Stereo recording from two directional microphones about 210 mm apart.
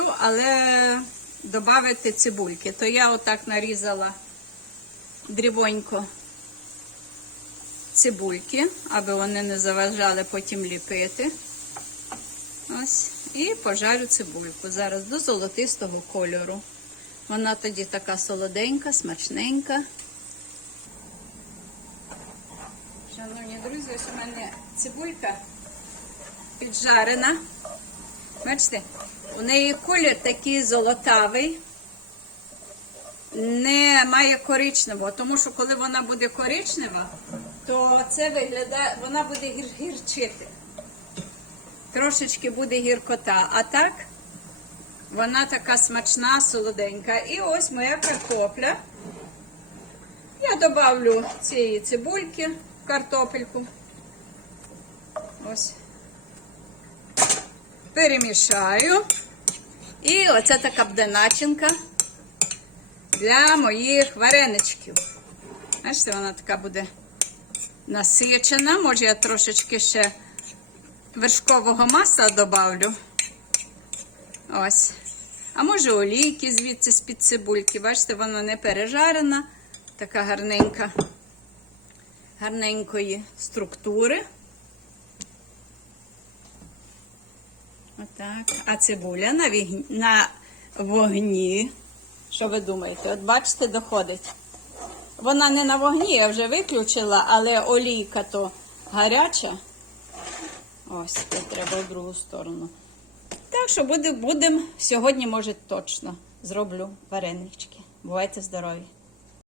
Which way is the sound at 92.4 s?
20° left (ahead or behind).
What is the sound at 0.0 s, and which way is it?
Speech, 60° left (ahead or behind).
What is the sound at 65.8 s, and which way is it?
Speech, 60° left (ahead or behind).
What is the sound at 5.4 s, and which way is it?
Speech, 55° left (ahead or behind).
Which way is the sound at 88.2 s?
40° left (ahead or behind).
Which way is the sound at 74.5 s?
60° left (ahead or behind).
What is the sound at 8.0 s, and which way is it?
A woman's voice, 55° left (ahead or behind).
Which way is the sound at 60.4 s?
45° left (ahead or behind).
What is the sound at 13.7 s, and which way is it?
Speech, 55° left (ahead or behind).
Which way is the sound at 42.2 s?
45° left (ahead or behind).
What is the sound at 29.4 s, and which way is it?
A woman's voice, 55° left (ahead or behind).